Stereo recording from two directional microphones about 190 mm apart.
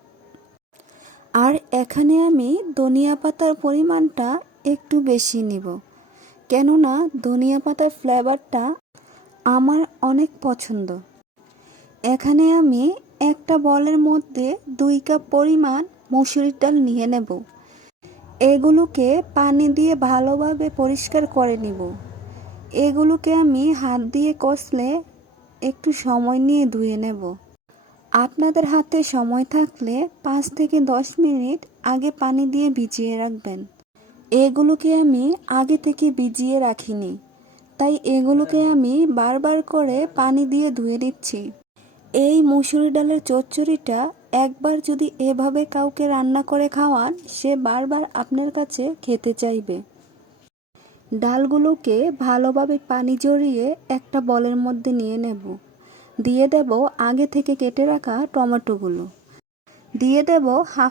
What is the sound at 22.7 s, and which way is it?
A woman's voice, 35° right (ahead or behind).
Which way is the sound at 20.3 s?
35° right (ahead or behind).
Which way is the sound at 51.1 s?
40° right (ahead or behind).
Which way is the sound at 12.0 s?
40° right (ahead or behind).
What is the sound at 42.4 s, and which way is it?
Speech, 30° right (ahead or behind).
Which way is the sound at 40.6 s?
30° right (ahead or behind).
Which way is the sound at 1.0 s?
40° right (ahead or behind).